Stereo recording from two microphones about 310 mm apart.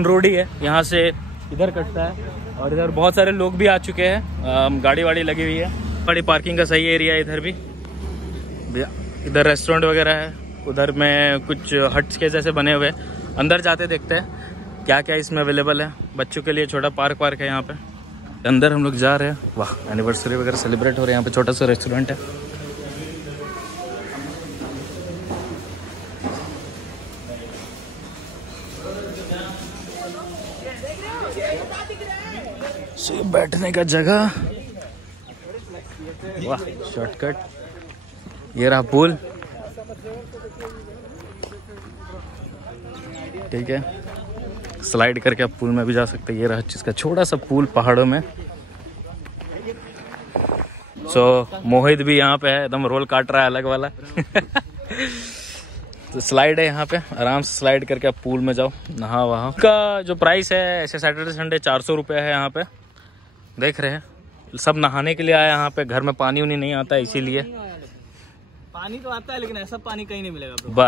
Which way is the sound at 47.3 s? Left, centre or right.
Centre.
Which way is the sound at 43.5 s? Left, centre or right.
Centre.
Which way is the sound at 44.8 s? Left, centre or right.
Centre.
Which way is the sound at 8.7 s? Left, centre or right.
Centre.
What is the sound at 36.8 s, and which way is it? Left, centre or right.
Speech, centre.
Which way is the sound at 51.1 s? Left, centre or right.
Centre.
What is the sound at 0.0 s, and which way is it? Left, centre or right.
A man's voice, centre.